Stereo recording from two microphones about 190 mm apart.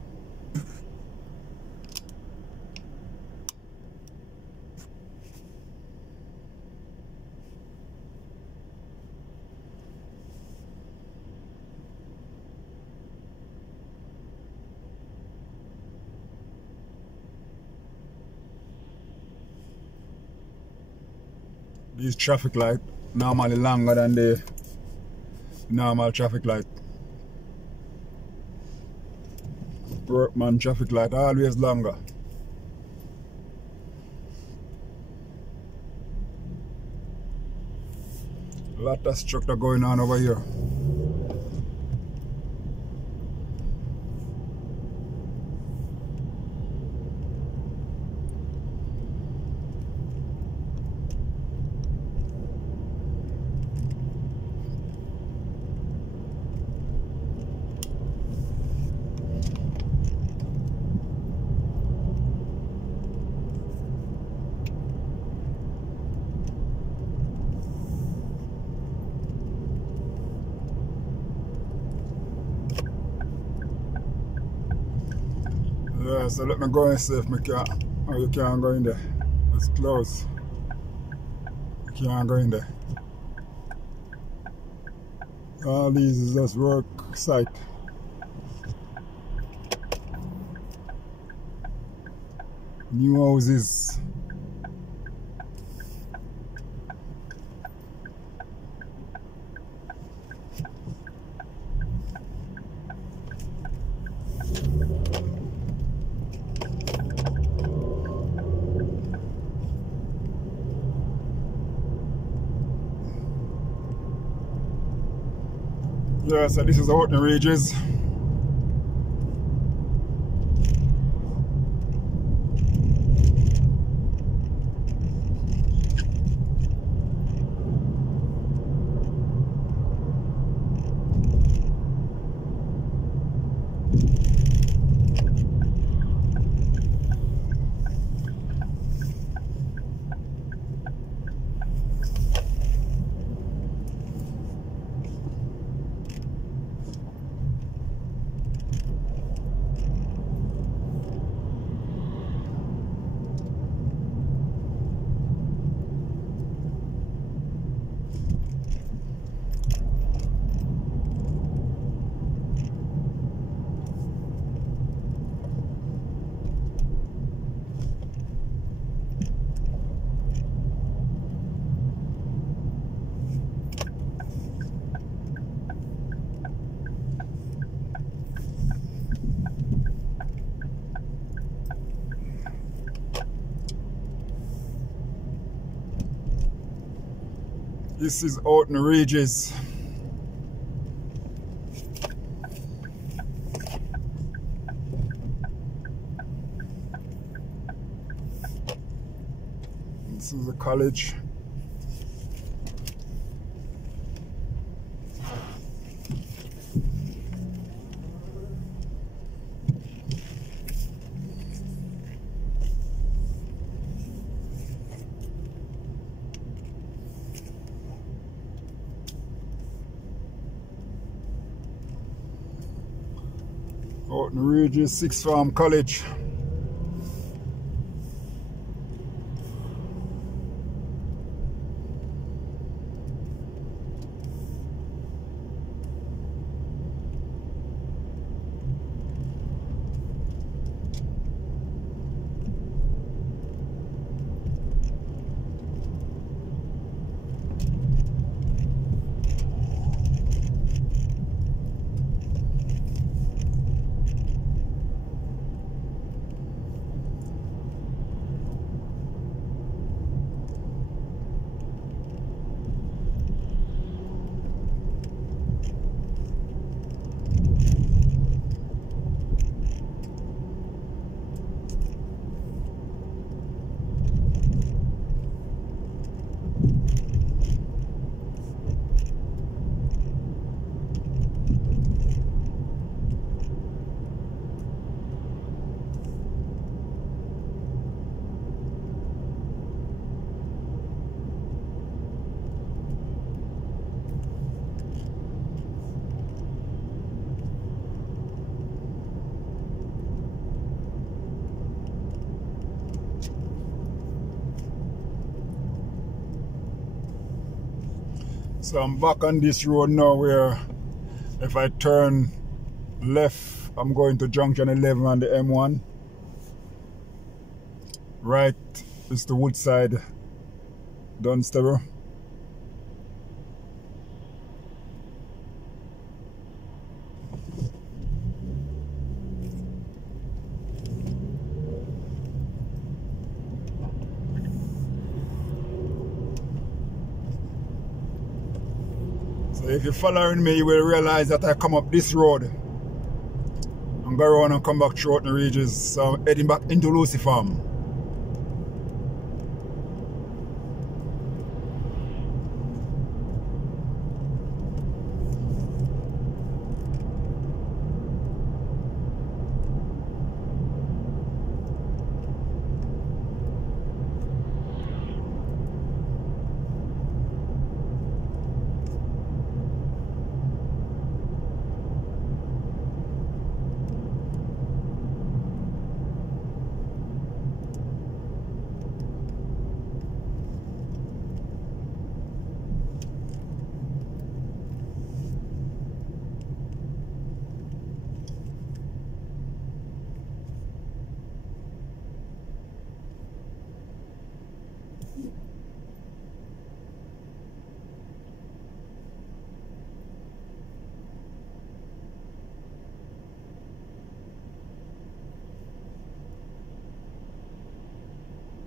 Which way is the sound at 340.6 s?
Centre (ahead or behind).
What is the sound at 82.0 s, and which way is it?
Speech, 5° left (ahead or behind).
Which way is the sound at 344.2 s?
5° left (ahead or behind).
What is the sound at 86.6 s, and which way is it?
Speech, 30° left (ahead or behind).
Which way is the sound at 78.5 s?
15° left (ahead or behind).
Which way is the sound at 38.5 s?
5° right (ahead or behind).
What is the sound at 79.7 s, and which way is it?
Speech, 5° left (ahead or behind).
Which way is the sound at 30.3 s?
10° left (ahead or behind).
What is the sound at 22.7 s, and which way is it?
A man's voice, centre (ahead or behind).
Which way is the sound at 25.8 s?
Centre (ahead or behind).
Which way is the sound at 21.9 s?
Centre (ahead or behind).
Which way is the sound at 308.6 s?
Centre (ahead or behind).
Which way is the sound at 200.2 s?
5° right (ahead or behind).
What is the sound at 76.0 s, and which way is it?
Speech, 5° left (ahead or behind).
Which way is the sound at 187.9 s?
Centre (ahead or behind).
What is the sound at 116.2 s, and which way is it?
Speech, 5° left (ahead or behind).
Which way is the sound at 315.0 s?
30° left (ahead or behind).